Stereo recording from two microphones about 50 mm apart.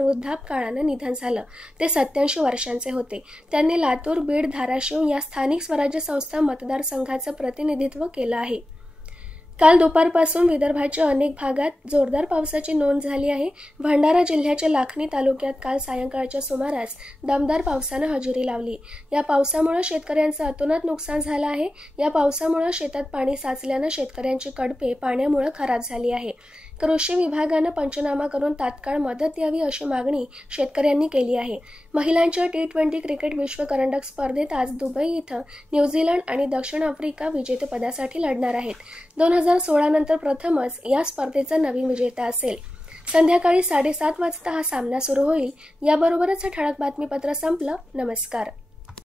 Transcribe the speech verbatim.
वृद्धापकाळाने निधन झालं. ते सत्याऐंशी वर्षांचे होते. त्यांनी लातूर, बीड, धाराशिव या स्थानिक स्वराज्य संस्था मतदारसंघाचं प्रतिनिधित्व केलं आहे. काल दुपारपासून विदर्भाच्या अनेक भागात जोरदार पावसाची नोंद झाली आहे. भंडारा जिल्ह्याच्या लाखनी तालुक्यात काल सायंकाळच्या सुमारास दमदार पावसाने हजेरी लावली. या पावसामुळे शेतकऱ्यांचं अतोनात नुकसान झालं आहे. या पावसामुळे शेतात पाणी साचल्यानं शेतकऱ्यांची कडपे पाण्यामुळे खराब झाली आहे. कृषी विभागानं पंचनामा करून तात्काळ मदत द्यावी अशी मागणी शेतकऱ्यांनी केली आहे. महिलांच्या टी ट्वेंटी क्रिकेट विश्वकरंडक स्पर्धेत आज दुबई इथं न्यूझीलंड आणि दक्षिण आफ्रिका विजेतेपदासाठी लढणार आहेत. दोन हजार सोळा नंतर प्रथमच या स्पर्धेचा नवीन विजेता असेल. संध्याकाळी साडेसात वाजता हा सामना सुरू होईल. याबरोबरच हे ठळक बातमीपत्र संपलं. नमस्कार.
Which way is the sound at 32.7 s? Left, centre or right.
Right.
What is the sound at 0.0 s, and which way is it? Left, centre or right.
A woman's voice, centre.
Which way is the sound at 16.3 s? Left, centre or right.
Centre.